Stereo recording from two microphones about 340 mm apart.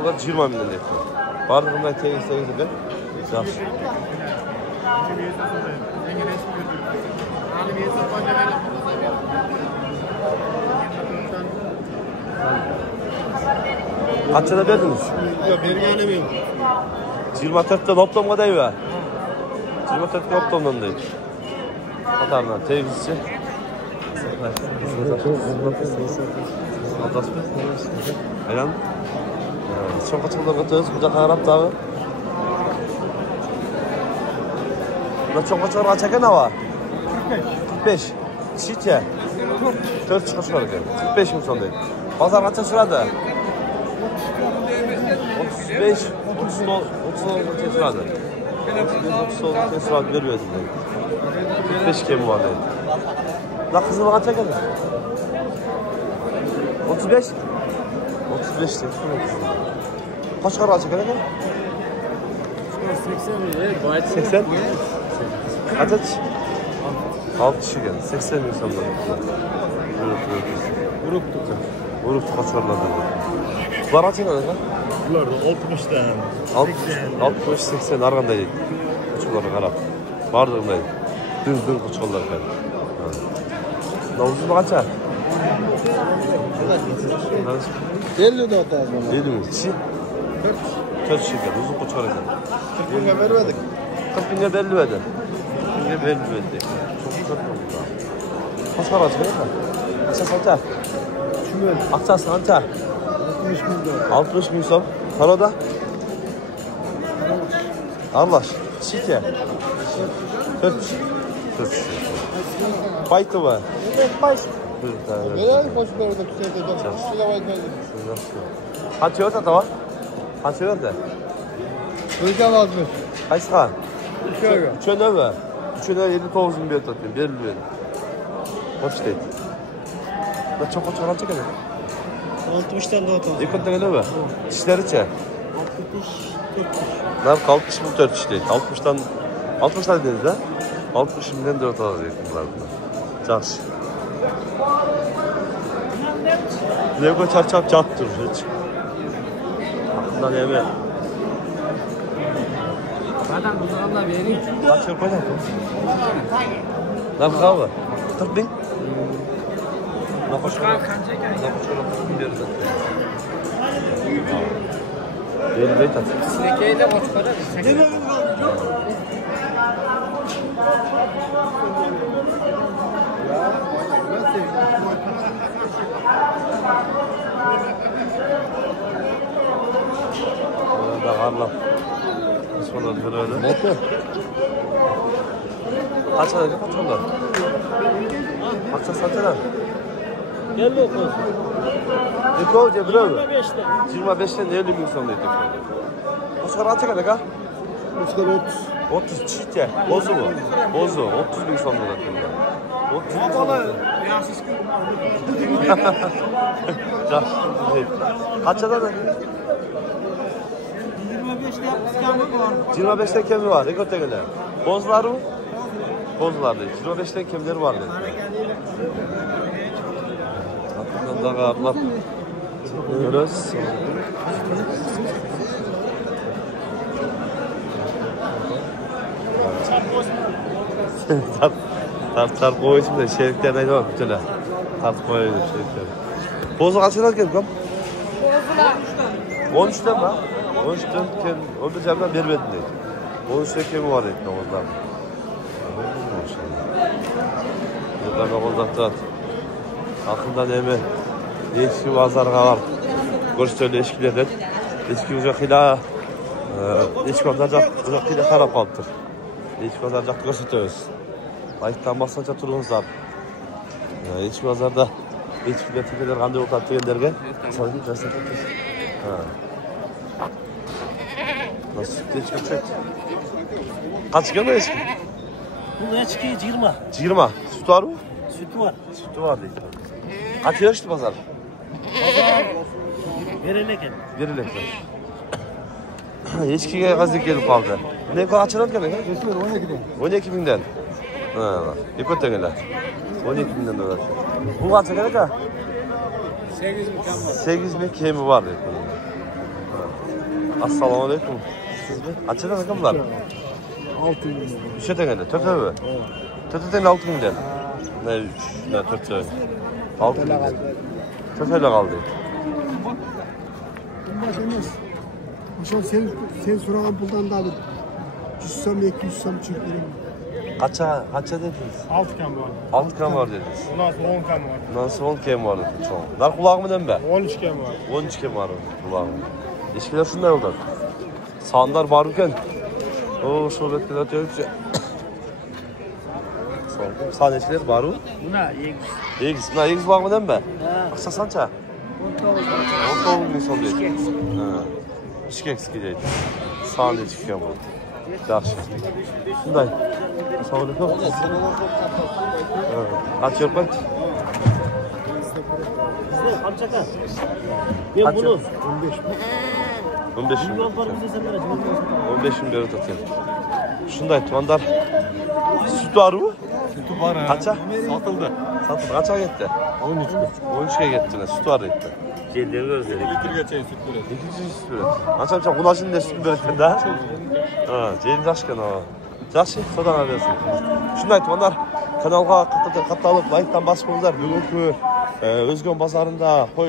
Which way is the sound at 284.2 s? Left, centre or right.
Centre.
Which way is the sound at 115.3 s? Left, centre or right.
Right.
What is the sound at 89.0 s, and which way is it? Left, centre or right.
Speech, centre.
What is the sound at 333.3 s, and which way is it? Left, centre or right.
Speech, centre.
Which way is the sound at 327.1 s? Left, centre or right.
Centre.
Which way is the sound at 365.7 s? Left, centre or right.
Centre.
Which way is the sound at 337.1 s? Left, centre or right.
Centre.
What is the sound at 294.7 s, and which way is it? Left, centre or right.
Speech, centre.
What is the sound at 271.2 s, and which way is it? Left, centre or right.
Goat, centre.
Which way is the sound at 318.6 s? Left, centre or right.
Left.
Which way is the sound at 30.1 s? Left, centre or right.
Centre.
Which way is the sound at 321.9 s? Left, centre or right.
Centre.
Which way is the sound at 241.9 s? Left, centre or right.
Centre.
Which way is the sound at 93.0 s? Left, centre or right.
Right.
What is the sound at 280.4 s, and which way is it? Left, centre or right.
A man's voice, centre.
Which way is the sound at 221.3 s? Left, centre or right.
Centre.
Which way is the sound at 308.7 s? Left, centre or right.
Centre.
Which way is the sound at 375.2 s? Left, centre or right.
Centre.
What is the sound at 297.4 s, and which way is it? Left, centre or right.
Speech, centre.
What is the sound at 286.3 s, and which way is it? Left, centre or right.
A man's voice, centre.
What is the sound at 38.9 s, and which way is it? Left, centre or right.
Speech, centre.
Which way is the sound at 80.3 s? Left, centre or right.
Centre.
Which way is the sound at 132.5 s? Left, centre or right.
Right.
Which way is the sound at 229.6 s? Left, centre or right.
Right.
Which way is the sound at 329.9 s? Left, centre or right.
Centre.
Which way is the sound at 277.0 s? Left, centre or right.
Centre.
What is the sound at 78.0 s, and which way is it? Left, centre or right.
Speech, centre.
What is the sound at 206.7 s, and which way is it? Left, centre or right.
Speech, centre.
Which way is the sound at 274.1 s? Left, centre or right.
Centre.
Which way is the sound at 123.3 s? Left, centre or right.
Centre.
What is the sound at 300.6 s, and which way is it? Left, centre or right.
Speech, centre.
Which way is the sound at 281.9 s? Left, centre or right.
Centre.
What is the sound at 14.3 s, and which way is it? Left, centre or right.
Speech, centre.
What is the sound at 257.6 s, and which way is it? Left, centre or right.
A man's voice, right.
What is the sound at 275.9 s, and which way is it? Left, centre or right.
Speech, left.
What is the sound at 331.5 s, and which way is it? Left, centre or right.
Speech, centre.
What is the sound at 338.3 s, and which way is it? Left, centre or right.
Speech, left.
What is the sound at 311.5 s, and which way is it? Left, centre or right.
Speech, centre.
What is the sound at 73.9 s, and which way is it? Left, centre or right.
Speech, centre.